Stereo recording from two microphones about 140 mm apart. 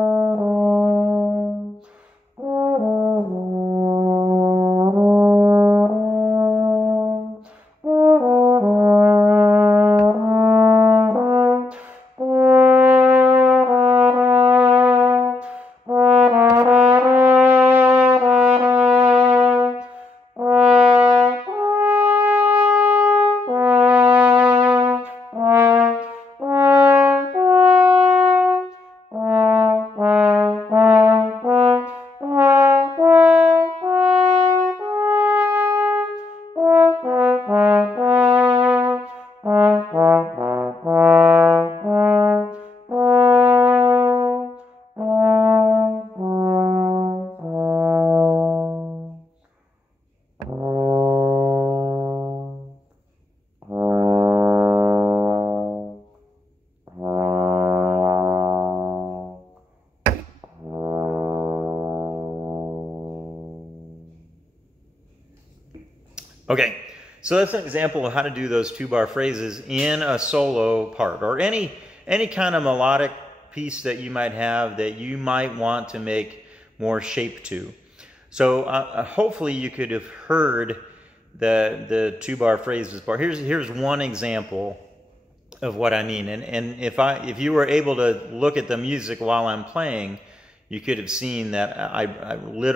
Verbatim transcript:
Okay, so that's an example of how to do those two-bar phrases in a solo part, or any any kind of melodic piece that you might have that you might want to make more shape to. So uh, hopefully you could have heard the the two-bar phrases part. Here's here's one example of what I mean, and and if I if you were able to look at the music while I'm playing, you could have seen that I, I literally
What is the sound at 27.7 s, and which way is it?
Shofar, 10° right (ahead or behind).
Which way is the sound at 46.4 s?
20° right (ahead or behind).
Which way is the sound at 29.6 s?
15° right (ahead or behind).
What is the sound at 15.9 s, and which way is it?
Brass instrument, 10° right (ahead or behind).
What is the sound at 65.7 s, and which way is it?
Finger snapping, 25° right (ahead or behind).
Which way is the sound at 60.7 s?
15° right (ahead or behind).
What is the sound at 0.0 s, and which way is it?
Brass instrument, 15° right (ahead or behind).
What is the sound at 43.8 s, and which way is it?
Music, 20° right (ahead or behind).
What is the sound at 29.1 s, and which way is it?
French horn, 10° right (ahead or behind).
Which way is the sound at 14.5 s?
10° right (ahead or behind).